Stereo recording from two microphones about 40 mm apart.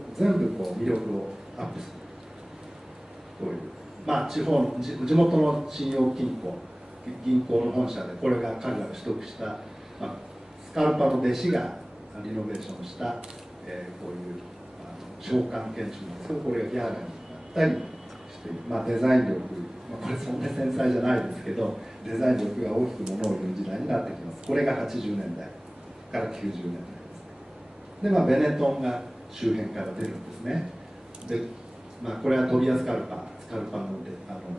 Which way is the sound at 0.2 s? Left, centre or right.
Centre.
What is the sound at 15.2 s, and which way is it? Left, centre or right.
A man's voice, centre.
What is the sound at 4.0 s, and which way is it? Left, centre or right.
A man's voice, centre.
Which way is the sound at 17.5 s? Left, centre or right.
Centre.